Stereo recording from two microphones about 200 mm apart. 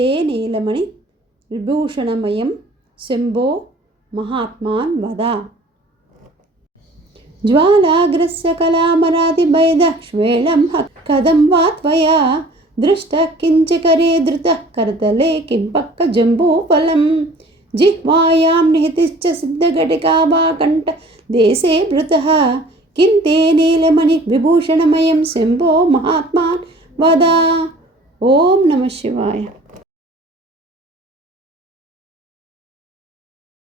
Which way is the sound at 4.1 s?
25° right (ahead or behind).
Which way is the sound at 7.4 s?
25° right (ahead or behind).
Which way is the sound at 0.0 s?
25° right (ahead or behind).